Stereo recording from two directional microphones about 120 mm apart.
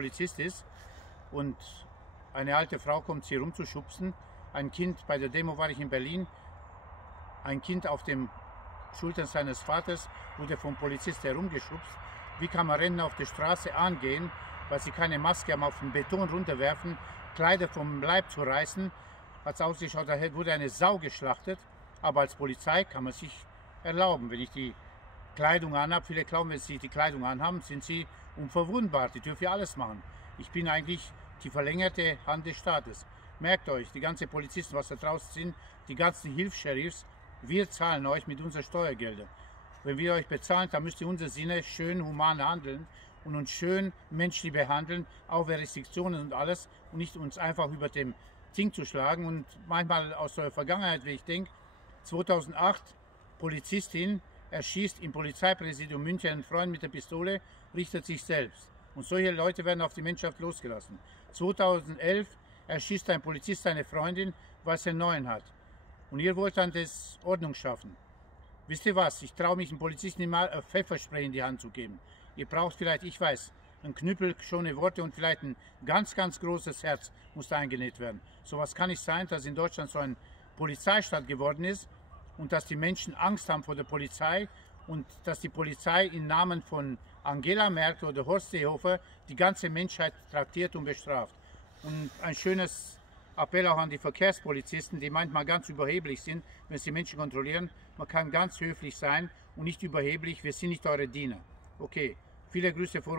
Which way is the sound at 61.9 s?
40° left (ahead or behind).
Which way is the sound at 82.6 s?
40° left (ahead or behind).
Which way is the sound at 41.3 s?
45° left (ahead or behind).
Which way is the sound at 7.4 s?
40° left (ahead or behind).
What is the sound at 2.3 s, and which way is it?
Speech, 40° left (ahead or behind).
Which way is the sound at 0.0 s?
45° left (ahead or behind).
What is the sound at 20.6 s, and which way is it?
Speech, 45° left (ahead or behind).